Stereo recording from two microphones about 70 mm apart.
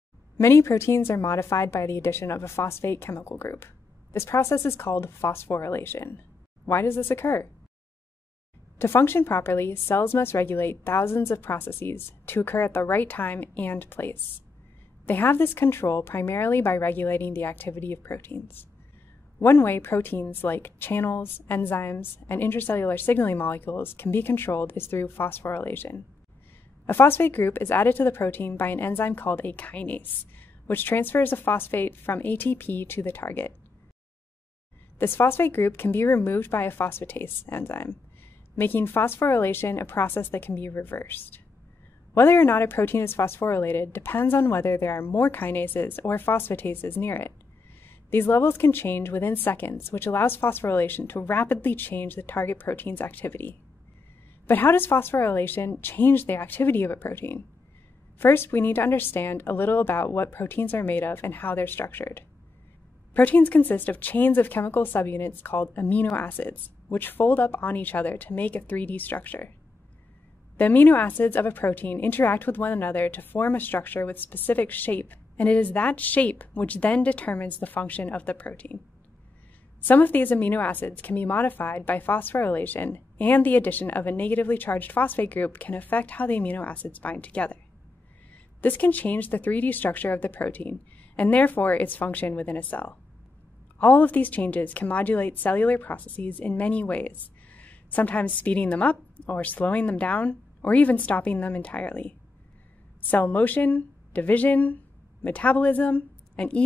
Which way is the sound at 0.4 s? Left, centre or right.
Left.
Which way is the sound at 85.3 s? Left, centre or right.
Left.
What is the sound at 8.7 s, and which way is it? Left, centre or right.
A woman's voice, left.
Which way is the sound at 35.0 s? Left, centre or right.
Left.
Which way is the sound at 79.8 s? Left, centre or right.
Left.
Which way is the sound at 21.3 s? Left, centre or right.
Left.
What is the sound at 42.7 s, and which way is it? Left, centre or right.
A woman's voice, left.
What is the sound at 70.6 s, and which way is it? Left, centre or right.
A woman's voice, left.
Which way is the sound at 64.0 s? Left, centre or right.
Left.